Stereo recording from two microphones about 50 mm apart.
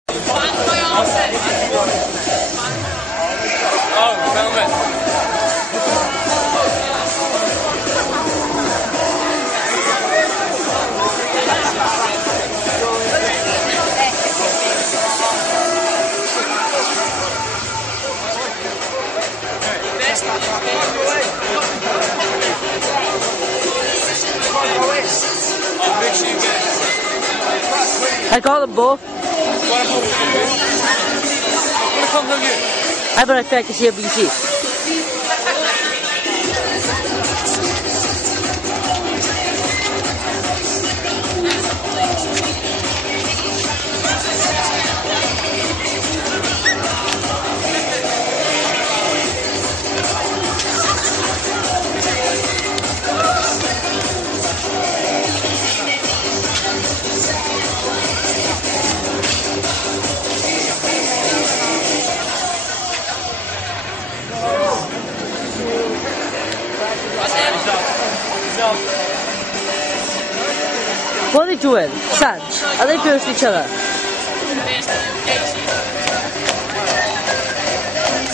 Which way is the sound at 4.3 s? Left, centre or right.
Left.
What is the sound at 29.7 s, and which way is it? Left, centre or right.
Speech, left.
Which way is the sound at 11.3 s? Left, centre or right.
Left.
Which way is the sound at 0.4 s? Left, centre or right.
Centre.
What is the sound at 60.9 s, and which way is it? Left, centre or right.
Music, left.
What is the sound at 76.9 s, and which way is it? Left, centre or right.
Music, left.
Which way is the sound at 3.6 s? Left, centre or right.
Left.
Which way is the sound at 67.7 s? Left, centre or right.
Left.